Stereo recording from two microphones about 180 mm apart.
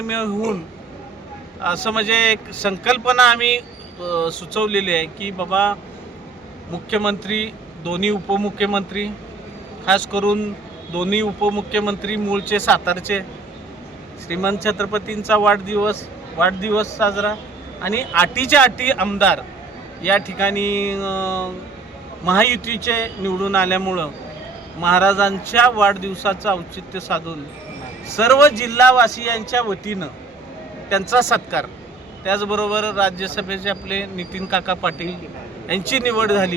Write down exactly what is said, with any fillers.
होऊन असं म्हणजे एक संकल्पना आम्ही सुचवलेली आहे की बाबा मुख्यमंत्री, दोन्ही उपमुख्यमंत्री, खास करून दोन्ही उपमुख्यमंत्री मूळचे सातारचे, श्रीमंत छत्रपतींचा वाढदिवस वाढदिवस साजरा आणि अटीच्या अटी आमदार या ठिकाणी महायुतीचे निवडून आल्यामुळं महाराजांच्या वाढदिवसाचं औचित्य साधून सर्व जिल्हावासियांच्या वतीनं त्यांचा सत्कार, त्याचबरोबर राज्यसभेचे आपले नितीन काका पाटील यांची निवड झाली।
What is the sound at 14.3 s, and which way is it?
Speech, 15° left (ahead or behind).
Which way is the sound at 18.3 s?
10° left (ahead or behind).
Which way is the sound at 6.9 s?
5° left (ahead or behind).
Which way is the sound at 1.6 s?
5° left (ahead or behind).